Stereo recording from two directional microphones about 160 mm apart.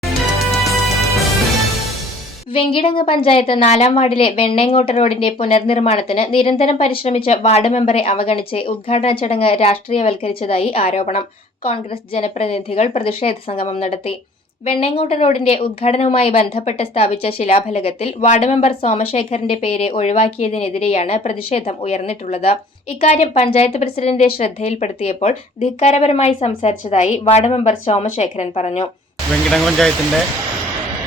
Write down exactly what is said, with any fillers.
വെങ്കിടങ്ങ് പഞ്ചായത്ത് നാലാം വാർഡിലെ വെണ്ണേങ്ങോട്ട് റോഡിന്റെ പുനർനിർമ്മാണത്തിന് നിരന്തരം പരിശ്രമിച്ച വാർഡ് മെമ്പറെ അവഗണിച്ച് ഉദ്ഘാടന ചടങ്ങ് രാഷ്ട്രീയവൽക്കരിച്ചതായി ആരോപണം. കോൺഗ്രസ് ജനപ്രതിനിധികൾ പ്രതിഷേധ സംഗമം നടത്തി. വെണ്ണേങ്ങോട്ട് റോഡിന്റെ ഉദ്ഘാടനവുമായി ബന്ധപ്പെട്ട് സ്ഥാപിച്ച ശിലാഫലകത്തിൽ വാർഡ് മെമ്പർ സോമശേഖരന്റെ പേര് ഒഴിവാക്കിയതിനെതിരെയാണ് പ്രതിഷേധം ഉയർന്നിട്ടുള്ളത്. ഇക്കാര്യം panchayat president ശ്രദ്ധയിൽപ്പെടുത്തിയപ്പോൾ ധിക്കാരപരമായി സംസാരിച്ചതായി ward member Somasekharan പറഞ്ഞു. വെങ്കിടങ്ങ് പഞ്ചായത്തിന്റെ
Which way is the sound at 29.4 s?
Centre (ahead or behind).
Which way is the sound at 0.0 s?
Centre (ahead or behind).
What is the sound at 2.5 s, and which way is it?
A woman's voice, 35° left (ahead or behind).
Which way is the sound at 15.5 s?
40° left (ahead or behind).